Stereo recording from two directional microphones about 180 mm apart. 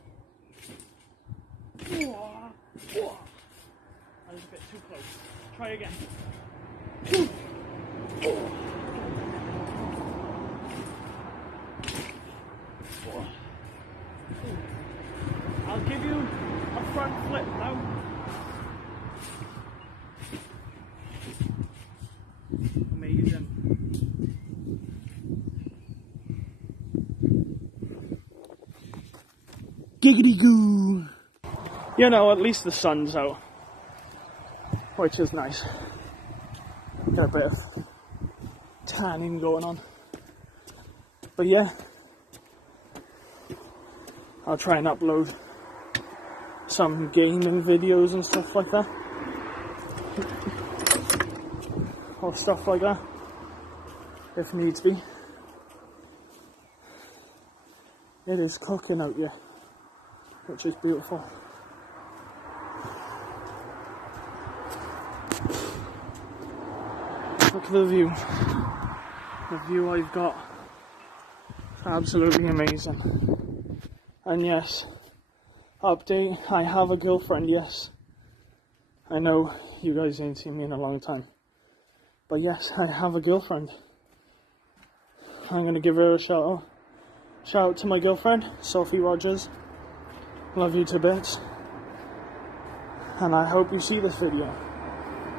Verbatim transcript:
Whoa. Whoa. That was a bit too close. Try again. I'll give you a front flip now. Amazing. Giggity goo. You know, at least the sun's out, which is nice. Got a bit of tanning going on. But yeah, I'll try and upload some gaming videos and stuff like that. Or stuff like that, if needs be. It is cooking out here, which is beautiful. Look at the view. The view I've got. It's absolutely amazing. And yes, update, I have a girlfriend, yes. I know you guys ain't seen me in a long time. But yes, I have a girlfriend. I'm going to give her a shout out. Shout out to my girlfriend, Sophie Rogers. Love you to bits. And I hope you see this video.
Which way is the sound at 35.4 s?
25° left (ahead or behind).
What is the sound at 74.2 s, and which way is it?
A woman's voice, 25° left (ahead or behind).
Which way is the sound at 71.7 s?
15° right (ahead or behind).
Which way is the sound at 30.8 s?
25° left (ahead or behind).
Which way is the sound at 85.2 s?
30° left (ahead or behind).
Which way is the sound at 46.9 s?
15° left (ahead or behind).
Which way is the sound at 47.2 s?
30° left (ahead or behind).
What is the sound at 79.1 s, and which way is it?
A woman's voice, 25° left (ahead or behind).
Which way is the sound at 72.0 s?
25° right (ahead or behind).